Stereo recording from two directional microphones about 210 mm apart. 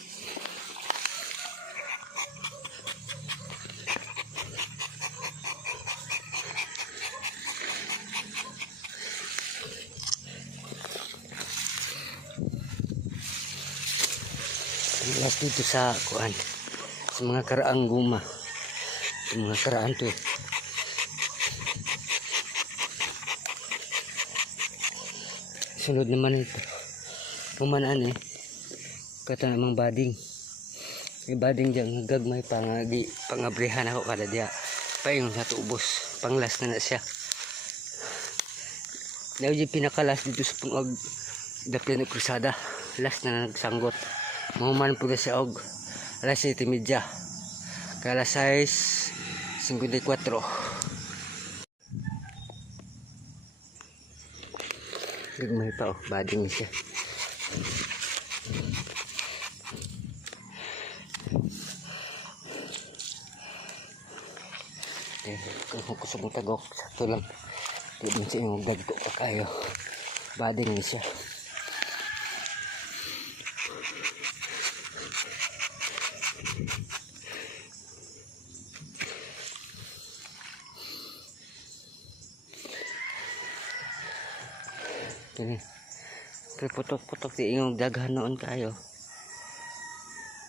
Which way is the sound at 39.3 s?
Centre (ahead or behind).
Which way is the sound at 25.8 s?
35° left (ahead or behind).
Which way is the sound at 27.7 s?
25° left (ahead or behind).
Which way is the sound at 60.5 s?
30° left (ahead or behind).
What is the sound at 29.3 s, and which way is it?
Speech, 45° left (ahead or behind).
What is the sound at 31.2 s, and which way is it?
Speech, 45° left (ahead or behind).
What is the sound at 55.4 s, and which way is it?
Speech, 10° left (ahead or behind).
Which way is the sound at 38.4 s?
55° right (ahead or behind).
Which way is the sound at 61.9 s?
25° left (ahead or behind).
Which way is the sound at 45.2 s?
10° left (ahead or behind).